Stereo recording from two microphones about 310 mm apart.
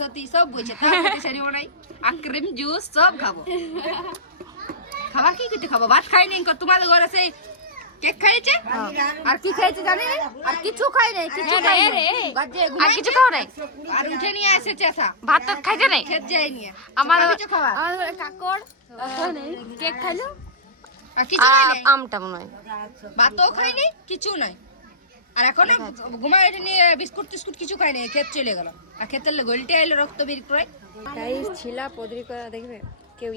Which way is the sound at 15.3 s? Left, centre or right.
Centre.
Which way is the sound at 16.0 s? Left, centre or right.
Left.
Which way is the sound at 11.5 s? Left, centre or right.
Centre.